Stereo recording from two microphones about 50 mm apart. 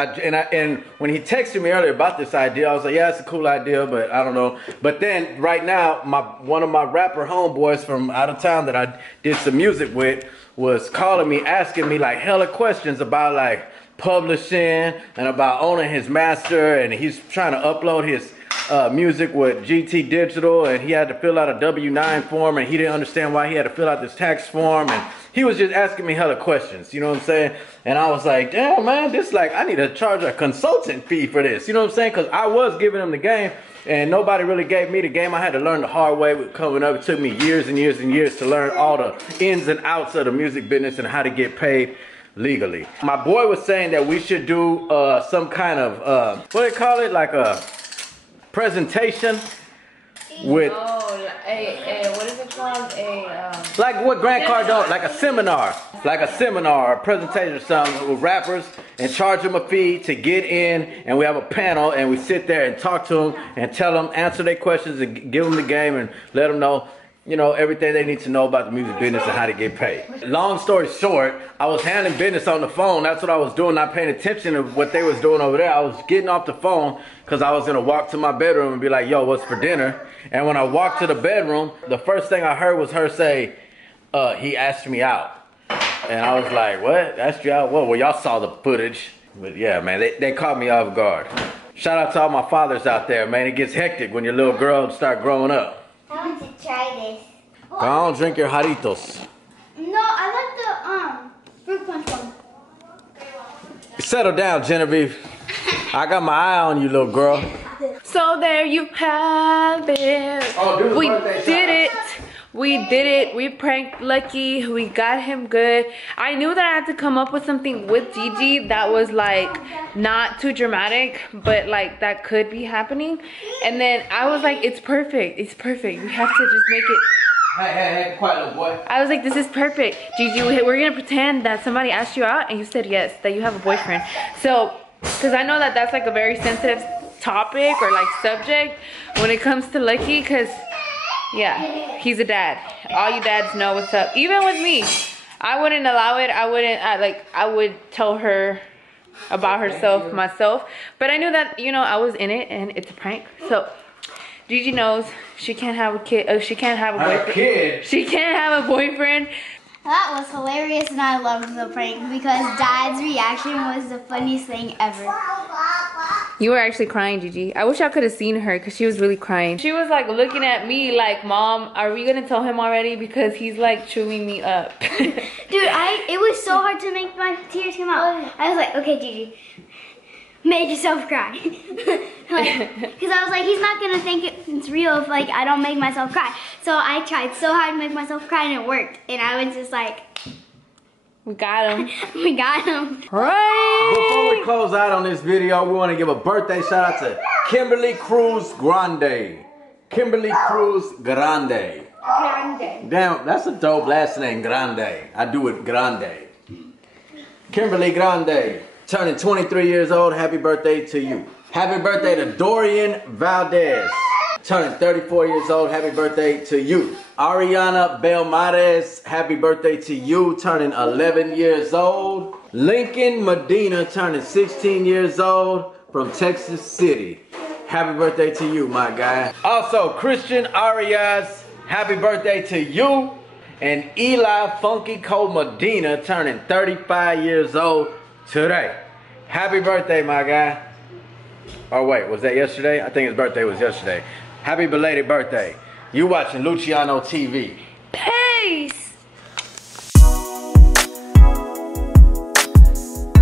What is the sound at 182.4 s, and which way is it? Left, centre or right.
A woman's voice, centre.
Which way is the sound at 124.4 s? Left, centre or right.
Centre.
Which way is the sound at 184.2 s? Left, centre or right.
Centre.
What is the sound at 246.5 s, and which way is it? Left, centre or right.
A man's voice, centre.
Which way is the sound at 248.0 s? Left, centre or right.
Right.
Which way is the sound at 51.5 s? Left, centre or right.
Centre.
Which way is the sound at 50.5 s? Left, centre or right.
Centre.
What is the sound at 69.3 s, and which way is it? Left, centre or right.
A man's voice, centre.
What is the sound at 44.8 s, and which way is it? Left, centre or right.
Speech, right.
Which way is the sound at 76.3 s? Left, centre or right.
Centre.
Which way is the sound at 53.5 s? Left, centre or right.
Centre.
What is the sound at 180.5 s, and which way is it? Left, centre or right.
A woman's voice, centre.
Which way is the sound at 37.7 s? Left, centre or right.
Centre.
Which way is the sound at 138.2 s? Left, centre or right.
Centre.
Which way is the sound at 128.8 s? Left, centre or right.
Centre.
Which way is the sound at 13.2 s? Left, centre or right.
Centre.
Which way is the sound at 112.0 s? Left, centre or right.
Centre.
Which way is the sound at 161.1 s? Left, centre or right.
Centre.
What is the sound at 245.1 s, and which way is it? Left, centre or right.
A man's voice, centre.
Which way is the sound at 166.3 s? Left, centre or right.
Centre.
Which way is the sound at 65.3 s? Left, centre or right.
Centre.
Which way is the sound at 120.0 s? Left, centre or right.
Centre.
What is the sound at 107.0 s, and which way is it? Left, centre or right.
A woman's voice, centre.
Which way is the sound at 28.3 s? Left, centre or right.
Centre.